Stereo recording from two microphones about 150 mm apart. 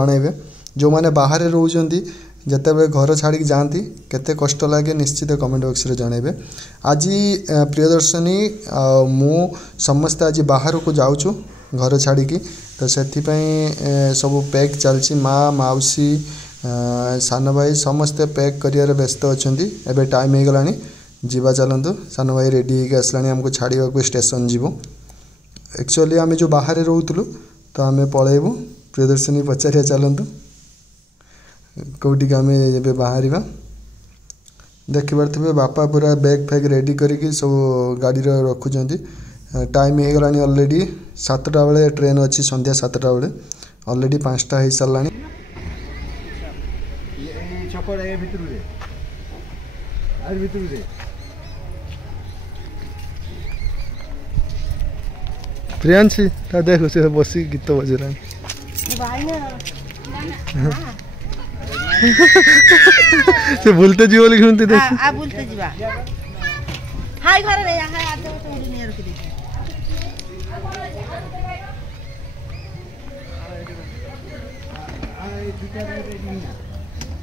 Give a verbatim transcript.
जणेबे जो माने बाहर रोचंती जितेबाला घर छाड़ी जाती केते कष्ट लगे निश्चित कमेंट बॉक्स रे जणेबे। आज प्रियदर्शनी मु समस्त आज बाहर को जाऊँ घर छाड़ी तो से सब पैक चलची माँ माउसी सान भाई समस्ते पैक करियर व्यस्त अच्छा एबे टाइम हो गलानी जीवा चलतु सान भाई रेडी होकर आसला आमको छाड़ा को स्टेशन जीवु। एक्चुअली आम जो बाहर रोलु तो आम पलैबू प्रियदर्शनी पचारिया चलतु कौटिक आम ए बाहर देखिपे बापा पूरा बैग फैग रेडी करके सब गाड़ी रखुंट टाइम हो गलानी ऑलरेडी सातटा बेले ट्रेन अच्छी संध्या सातटा बेले ऑलरेडी पाँचटा हो सारा प्रियांशी देखो से बसी गीत बजरा से बोलते जीव बोली घूमते देख आ बोलते जीवा हाय घर रे हाय आज तो उड़ी नहीं रख दे हाय दुटा रे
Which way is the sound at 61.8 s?
20° left (ahead or behind).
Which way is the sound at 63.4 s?
Centre (ahead or behind).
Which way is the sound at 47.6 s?
10° left (ahead or behind).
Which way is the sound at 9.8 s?
5° left (ahead or behind).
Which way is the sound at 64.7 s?
5° right (ahead or behind).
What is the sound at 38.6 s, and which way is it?
Speech, centre (ahead or behind).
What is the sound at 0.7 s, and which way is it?
A man's voice, centre (ahead or behind).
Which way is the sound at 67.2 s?
10° right (ahead or behind).